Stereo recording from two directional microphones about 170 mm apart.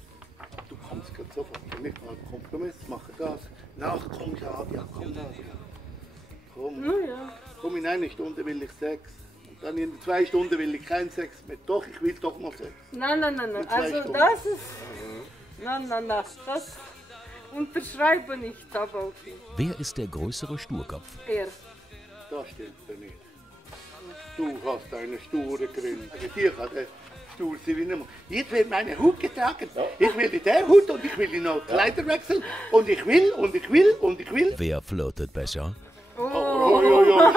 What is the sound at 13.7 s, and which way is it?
Speech, centre (ahead or behind).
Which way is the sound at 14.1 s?
15° left (ahead or behind).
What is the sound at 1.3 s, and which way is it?
Speech, centre (ahead or behind).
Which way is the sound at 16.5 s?
Centre (ahead or behind).